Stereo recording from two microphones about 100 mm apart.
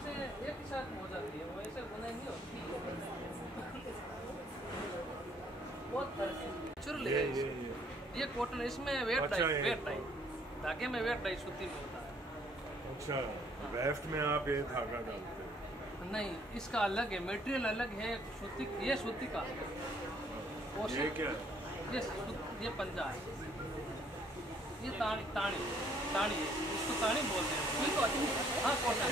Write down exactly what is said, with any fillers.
एक ही साथ हो जाती है, वो ऐसे बुनाई नहीं होती। बहुत फर्क है। चुरली है ये, ये कॉटन, इसमें वेट टाइप, वेट टाइप धागे में वेट टाइप सूती में होता है। अच्छा, वेस्ट में आप ये धागा डालते हैं? नहीं, इसका अलग है, मटेरियल अलग है। सूती, ये सूती का है। ये क्या है? ये ये पंजा है, ये ताड़ी ताड़ी ताड़ी है, इसको ताड़ी बोलते हैं। हाँ, कॉटन।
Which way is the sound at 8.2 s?
5° left (ahead or behind).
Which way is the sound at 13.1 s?
40° right (ahead or behind).